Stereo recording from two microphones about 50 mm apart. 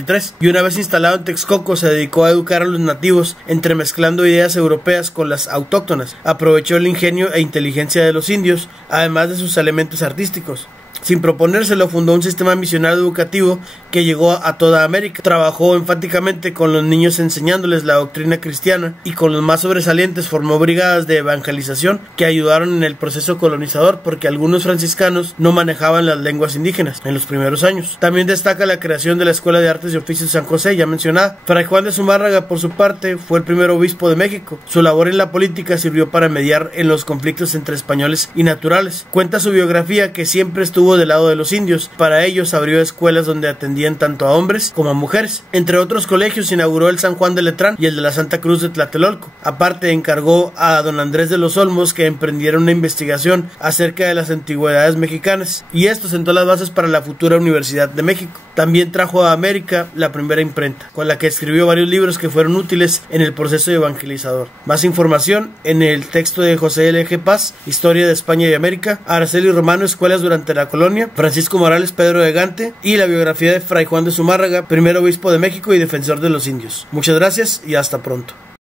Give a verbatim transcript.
Y una vez instalado en Texcoco se dedicó a educar a los nativos, entremezclando ideas europeas con las autóctonas. Aprovechó el ingenio e inteligencia de los indios, además de sus elementos artísticos. Sin proponérselo, fundó un sistema misionero educativo que llegó a toda América. Trabajó enfáticamente con los niños enseñándoles la doctrina cristiana y con los más sobresalientes formó brigadas de evangelización que ayudaron en el proceso colonizador porque algunos franciscanos no manejaban las lenguas indígenas en los primeros años. También destaca la creación de la Escuela de Artes y Oficios de San José, ya mencionada. Fray Juan de Zumárraga, por su parte, fue el primer obispo de México. Su labor en la política sirvió para mediar en los conflictos entre españoles y naturales. Cuenta su biografía que siempre estuvo del lado de los indios. Para ellos abrió escuelas donde atendían tanto a hombres como a mujeres. Entre otros colegios inauguró el San Juan de Letrán y el de la Santa Cruz de Tlatelolco. Aparte encargó a don Andrés de los Olmos que emprendiera una investigación acerca de las antigüedades mexicanas y esto sentó las bases para la futura Universidad de México. También trajo a América la primera imprenta, con la que escribió varios libros que fueron útiles en el proceso evangelizador. Más información en el texto de José L G Paz, Historia de España y América, Araceli Romano, Escuelas durante la Colonia, Francisco Morales, Pedro de Gante, y la biografía de Fray Juan de Zumárraga, primer obispo de México y defensor de los indios. Muchas gracias y hasta pronto.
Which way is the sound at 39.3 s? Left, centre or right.
Centre.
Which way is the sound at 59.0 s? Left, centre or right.
Centre.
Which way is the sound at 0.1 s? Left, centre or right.
Centre.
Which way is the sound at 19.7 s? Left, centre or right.
Centre.